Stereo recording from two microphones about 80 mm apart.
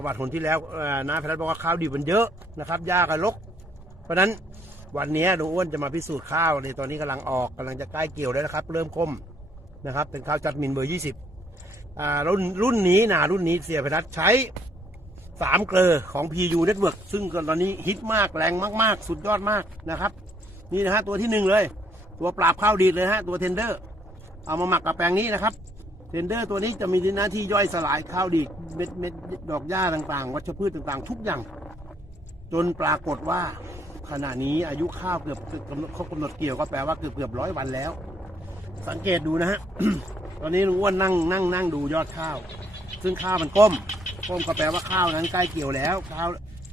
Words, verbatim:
วัดหนที่แล้วน้าไพรัตบอกว่าข้าวดิบมันเยอะนะครับหญ้าก็รกเพราะนั้นวันนี้ลุงอ้วนจะมาพิสูจน์ข้าวในตอนนี้กำลังออกกำลังจะใกล้เกี่ยวแล้วนะครับเริ่มคมนะครับเป็นข้าวจัดมินเบอร์ยี่สิบอ่ารุ่นรุ่นนี้นะรุ่นนี้เสียไพรัตใช้สามเกลอของ พี ยู Network ซึ่งตอนนี้ฮิตมากแรงมากๆสุดยอดมากนะครับนี่นะฮะตัวที่หนึ่งเลยตัวปราบข้าวดีดเลยฮะตัวเทนเดอร์เอามาหมักกับแปลงนี้นะครับเทนเดอร์ตัวนี้จะมีหน้าที่ย่อยสลายข้าวดีดเม็ดเม็ดดอกหญ้าต่างๆวัชพืชต่างๆทุกอย่างจนปรากฏว่าขณะนี้อายุข้าวเกือบเขากำหนดเกี่ยวก็แปลว่าเกือบเกือบร้อยวันแล้วสังเกตดูนะฮะ ตอนนี้ลุงอ้วนนั่งนั่งนั่งดูยอดข้าวซึ่งข้าวมันก้มก้มก็แปลว่าข้าวนั้นใกล้เกี่ยวแล้วข้าว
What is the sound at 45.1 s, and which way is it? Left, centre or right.
Speech, right.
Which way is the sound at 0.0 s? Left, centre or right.
Right.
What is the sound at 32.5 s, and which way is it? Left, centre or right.
A man's voice, right.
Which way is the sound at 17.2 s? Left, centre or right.
Right.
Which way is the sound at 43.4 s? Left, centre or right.
Right.